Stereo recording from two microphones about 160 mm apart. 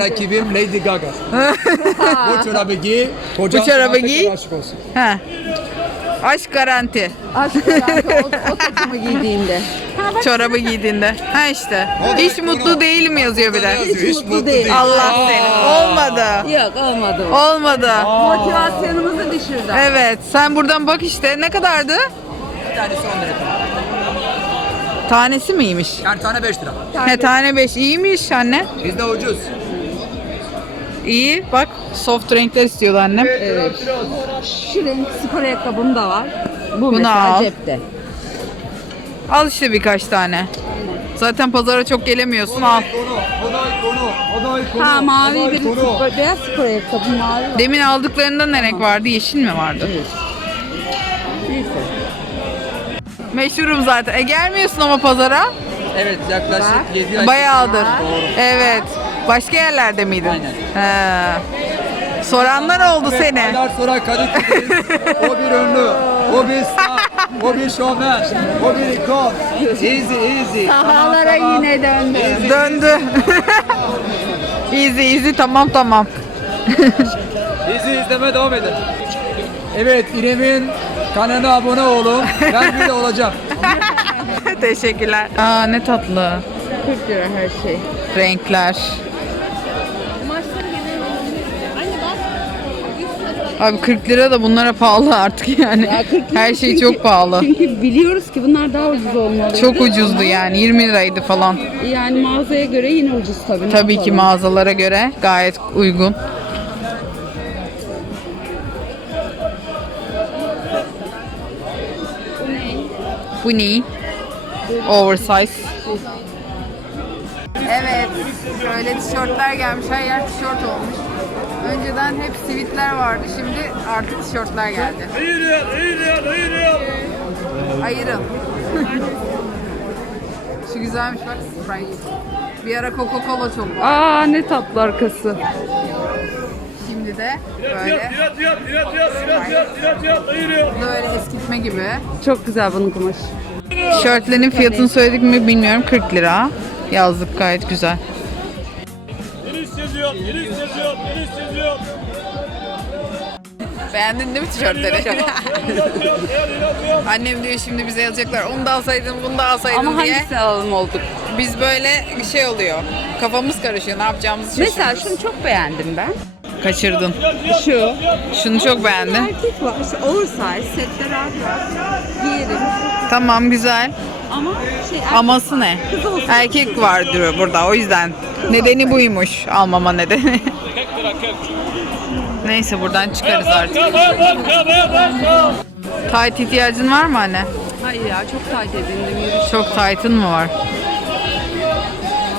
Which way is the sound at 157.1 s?
25° left (ahead or behind).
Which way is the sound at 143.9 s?
15° right (ahead or behind).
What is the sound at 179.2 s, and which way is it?
A man's voice, 25° right (ahead or behind).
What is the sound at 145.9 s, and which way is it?
Speech, 15° right (ahead or behind).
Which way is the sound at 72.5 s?
20° right (ahead or behind).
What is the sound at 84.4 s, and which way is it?
Speech, 15° right (ahead or behind).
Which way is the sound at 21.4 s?
15° right (ahead or behind).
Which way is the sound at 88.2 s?
25° right (ahead or behind).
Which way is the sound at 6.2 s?
15° right (ahead or behind).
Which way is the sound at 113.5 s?
15° right (ahead or behind).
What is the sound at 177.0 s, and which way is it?
Speech, 10° right (ahead or behind).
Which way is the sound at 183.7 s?
90° right.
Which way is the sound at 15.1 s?
70° right (ahead or behind).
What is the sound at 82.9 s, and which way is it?
Speech, 30° right (ahead or behind).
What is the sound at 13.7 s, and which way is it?
Speech, 75° right (ahead or behind).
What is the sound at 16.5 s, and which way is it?
Speech, 45° left (ahead or behind).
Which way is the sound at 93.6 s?
10° right (ahead or behind).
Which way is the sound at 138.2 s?
85° left.